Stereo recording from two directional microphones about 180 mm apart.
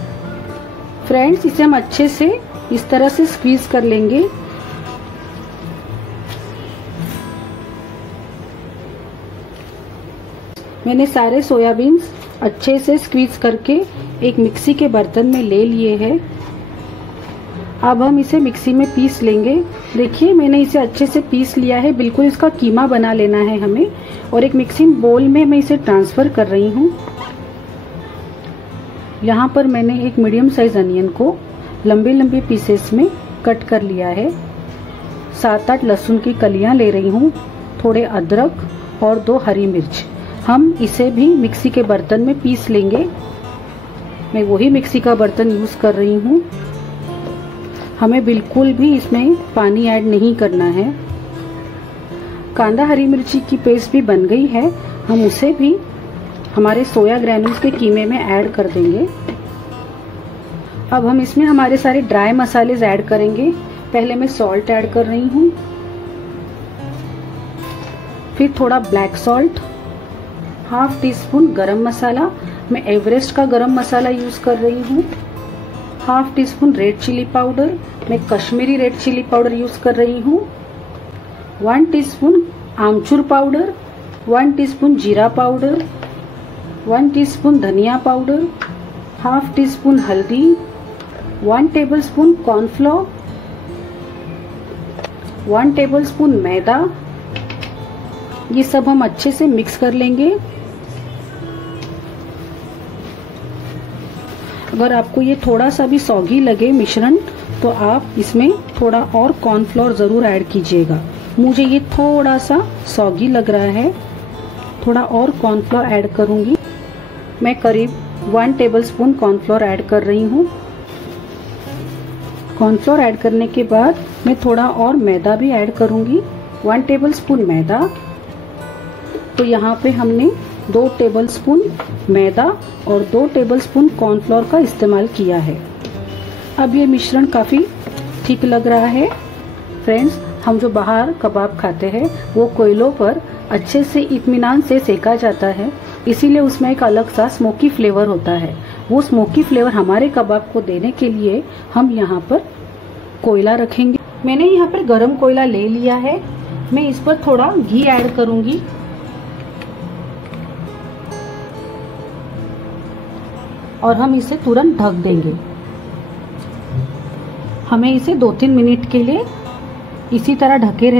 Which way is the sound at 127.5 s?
20° left (ahead or behind).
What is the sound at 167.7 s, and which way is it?
A woman's voice, 30° right (ahead or behind).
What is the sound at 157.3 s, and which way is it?
A woman's voice, 45° right (ahead or behind).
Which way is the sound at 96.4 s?
10° left (ahead or behind).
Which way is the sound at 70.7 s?
10° right (ahead or behind).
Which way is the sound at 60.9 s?
15° left (ahead or behind).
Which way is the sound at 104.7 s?
35° left (ahead or behind).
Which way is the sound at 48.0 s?
15° left (ahead or behind).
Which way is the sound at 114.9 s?
35° left (ahead or behind).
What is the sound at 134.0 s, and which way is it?
A woman's voice, 30° left (ahead or behind).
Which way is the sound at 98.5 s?
15° left (ahead or behind).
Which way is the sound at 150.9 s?
25° left (ahead or behind).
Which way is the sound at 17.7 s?
10° left (ahead or behind).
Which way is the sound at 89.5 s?
10° left (ahead or behind).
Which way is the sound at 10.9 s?
30° left (ahead or behind).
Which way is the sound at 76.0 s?
5° left (ahead or behind).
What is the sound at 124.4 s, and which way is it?
A woman's voice, 30° left (ahead or behind).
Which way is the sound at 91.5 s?
15° left (ahead or behind).